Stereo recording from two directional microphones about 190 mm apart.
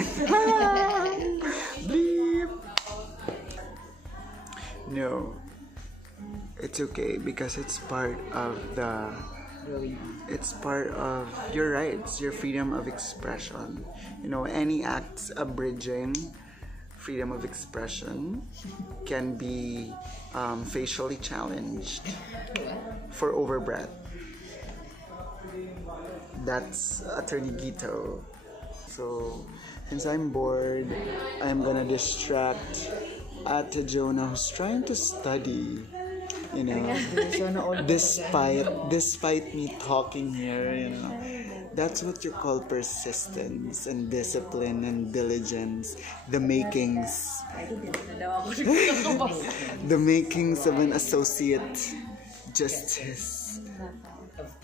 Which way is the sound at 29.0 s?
15° left (ahead or behind).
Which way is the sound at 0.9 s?
5° right (ahead or behind).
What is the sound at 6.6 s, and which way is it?
Speech, centre (ahead or behind).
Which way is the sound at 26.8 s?
15° right (ahead or behind).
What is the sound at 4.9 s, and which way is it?
Music, 5° right (ahead or behind).